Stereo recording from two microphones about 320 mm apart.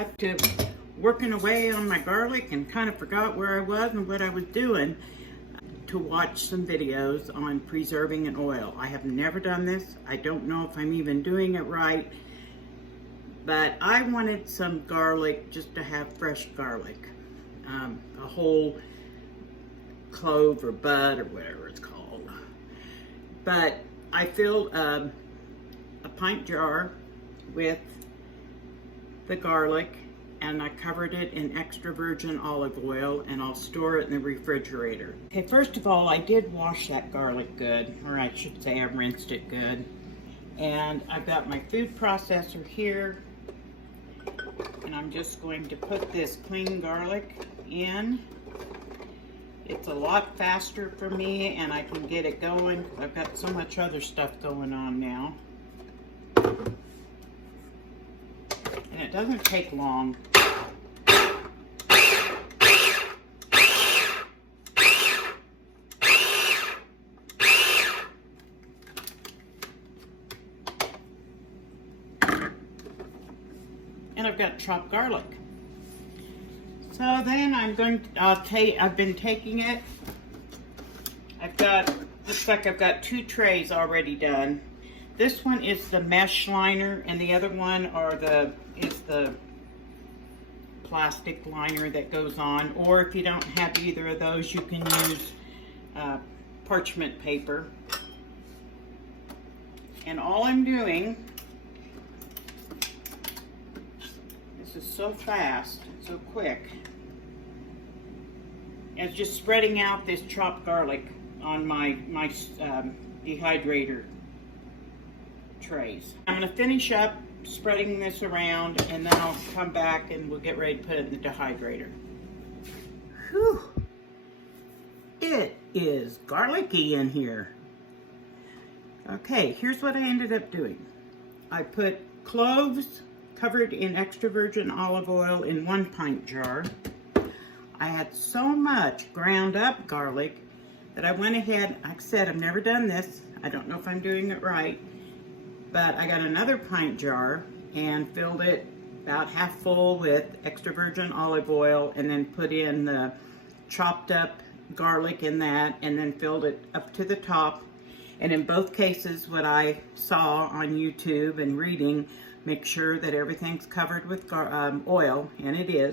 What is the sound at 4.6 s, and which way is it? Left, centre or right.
Speech, left.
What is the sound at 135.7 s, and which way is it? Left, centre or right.
Speech, centre.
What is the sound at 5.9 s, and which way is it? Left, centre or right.
Speech, left.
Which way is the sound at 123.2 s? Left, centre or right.
Centre.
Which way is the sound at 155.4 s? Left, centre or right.
Left.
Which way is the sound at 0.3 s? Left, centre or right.
Centre.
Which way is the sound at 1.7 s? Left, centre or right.
Left.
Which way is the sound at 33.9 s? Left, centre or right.
Centre.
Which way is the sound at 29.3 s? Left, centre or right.
Left.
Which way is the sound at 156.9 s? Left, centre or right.
Centre.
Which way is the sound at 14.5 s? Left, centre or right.
Left.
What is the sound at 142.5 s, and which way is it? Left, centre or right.
Speech, centre.